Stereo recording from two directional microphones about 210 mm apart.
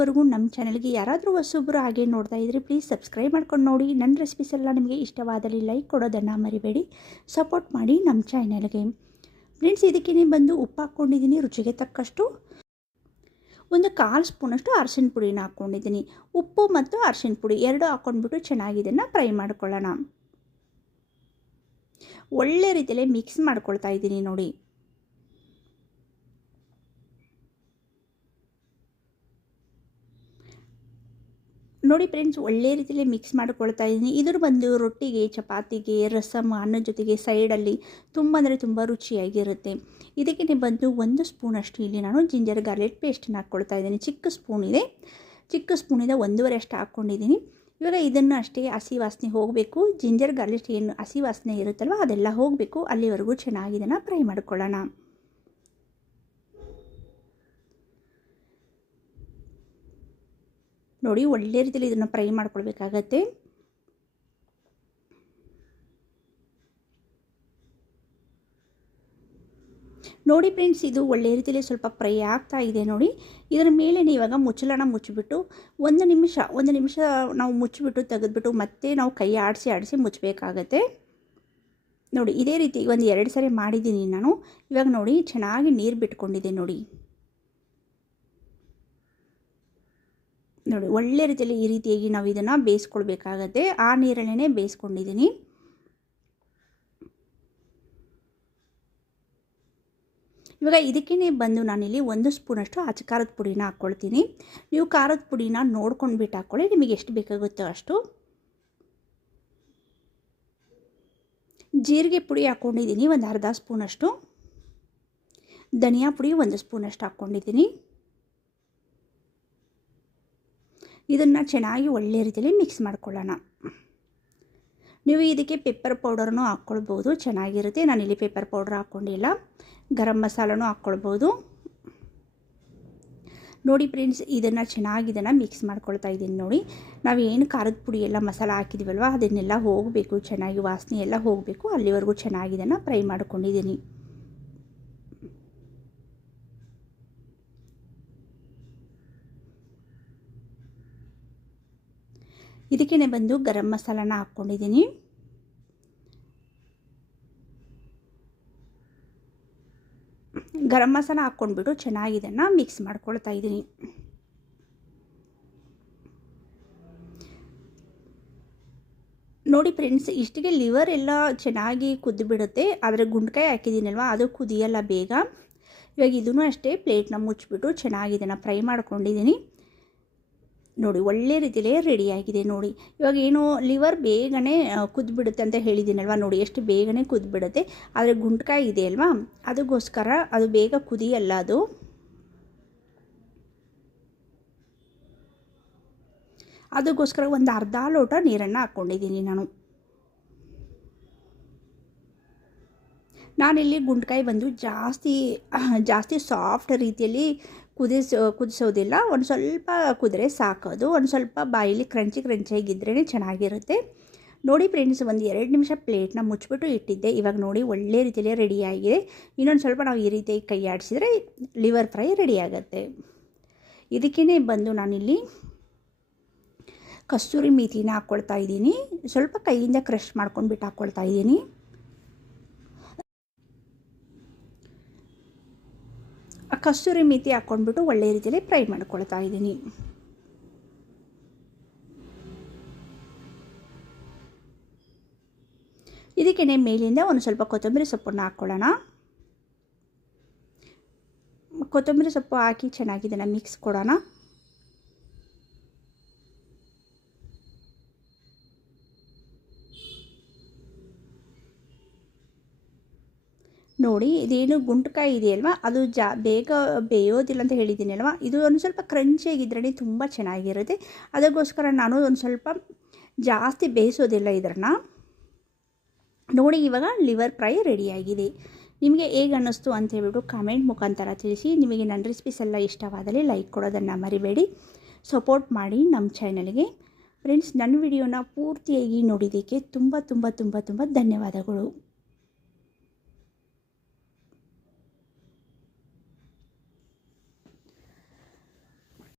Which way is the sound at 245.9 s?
20° left (ahead or behind).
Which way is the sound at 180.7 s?
15° left (ahead or behind).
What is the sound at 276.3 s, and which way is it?
A woman's voice, 15° left (ahead or behind).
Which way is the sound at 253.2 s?
20° left (ahead or behind).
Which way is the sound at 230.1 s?
15° left (ahead or behind).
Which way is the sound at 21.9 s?
20° left (ahead or behind).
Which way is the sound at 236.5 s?
15° left (ahead or behind).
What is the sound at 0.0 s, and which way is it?
A woman's voice, 15° left (ahead or behind).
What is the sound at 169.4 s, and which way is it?
A woman's voice, 15° left (ahead or behind).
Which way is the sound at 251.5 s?
15° left (ahead or behind).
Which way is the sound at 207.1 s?
15° left (ahead or behind).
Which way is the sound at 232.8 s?
15° left (ahead or behind).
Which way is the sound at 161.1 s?
20° left (ahead or behind).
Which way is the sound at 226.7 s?
15° left (ahead or behind).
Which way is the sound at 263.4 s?
20° left (ahead or behind).